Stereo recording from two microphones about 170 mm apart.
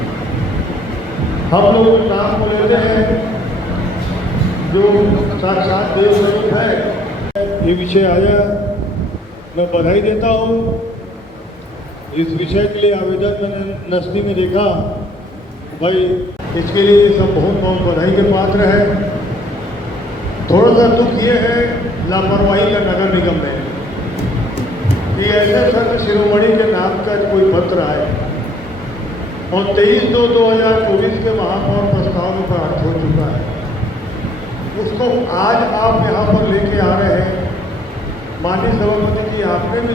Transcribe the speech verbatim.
हम लोग नाम को लेते हैं जो साक्षात देव स्वरूप है। ये विषय आया, मैं बधाई देता हूँ। इस विषय के लिए आवेदन मैंने नस्ती में देखा, भाई इसके लिए सब बहुत बहुत बधाई के पात्र है। थोड़ा सा दुख ये है लापरवाही का नगर निगम में कि ऐसे संत शिरोमणि के नाम का कोई पत्र आए और तेईस दो दो हजार चौबीस के महापौर प्रस्ताव में पारित हो चुका है, उसको आज आप यहाँ पर लेके आ रहे हैं। माननीय सभापति जी, आपने भी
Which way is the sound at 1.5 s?
25° left (ahead or behind).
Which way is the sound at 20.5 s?
20° left (ahead or behind).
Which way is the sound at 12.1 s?
35° left (ahead or behind).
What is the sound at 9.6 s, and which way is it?
A man's voice, 45° left (ahead or behind).